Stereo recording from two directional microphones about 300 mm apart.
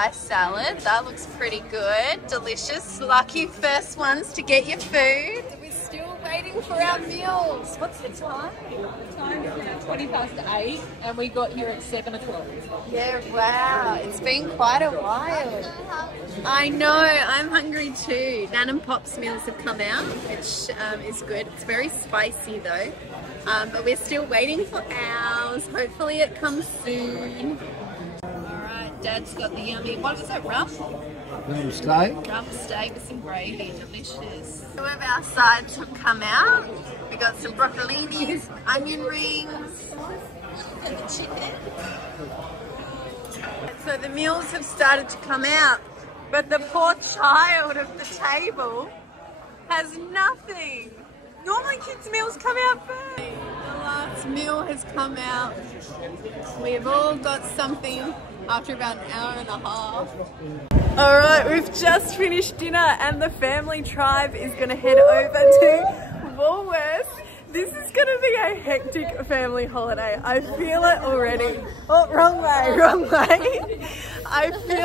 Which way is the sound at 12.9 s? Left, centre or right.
Centre.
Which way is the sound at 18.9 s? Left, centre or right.
Centre.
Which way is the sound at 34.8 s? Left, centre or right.
Centre.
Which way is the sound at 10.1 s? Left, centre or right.
Left.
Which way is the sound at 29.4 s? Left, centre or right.
Right.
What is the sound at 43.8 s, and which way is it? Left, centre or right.
A woman's voice, centre.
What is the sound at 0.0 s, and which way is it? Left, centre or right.
A woman's voice, centre.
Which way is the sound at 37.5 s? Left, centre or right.
Centre.